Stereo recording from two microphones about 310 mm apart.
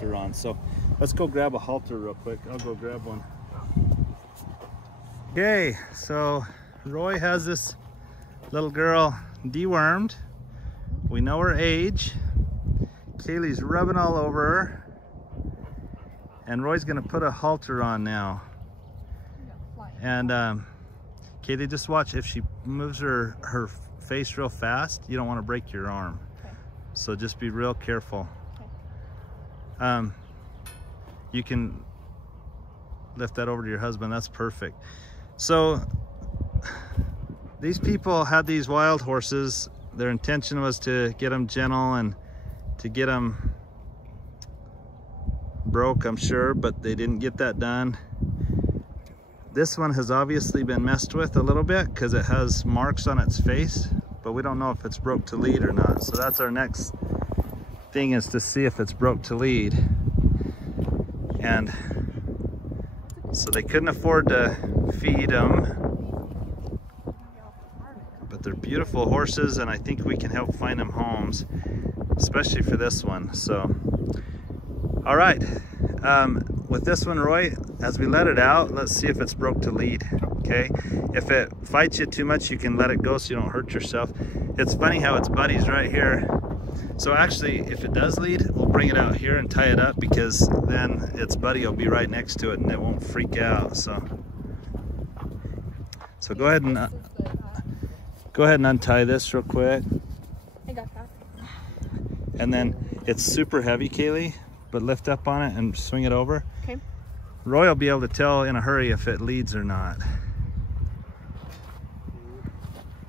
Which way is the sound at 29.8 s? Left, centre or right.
Centre.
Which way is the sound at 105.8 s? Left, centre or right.
Left.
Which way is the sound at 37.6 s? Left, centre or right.
Centre.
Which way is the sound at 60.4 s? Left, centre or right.
Centre.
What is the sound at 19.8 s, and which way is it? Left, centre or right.
Speech, centre.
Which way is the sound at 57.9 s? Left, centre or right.
Centre.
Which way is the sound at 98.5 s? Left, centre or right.
Centre.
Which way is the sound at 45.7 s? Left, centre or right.
Centre.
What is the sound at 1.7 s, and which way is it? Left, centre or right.
Speech, centre.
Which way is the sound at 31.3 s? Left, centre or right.
Centre.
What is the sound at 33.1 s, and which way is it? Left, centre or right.
Speech, centre.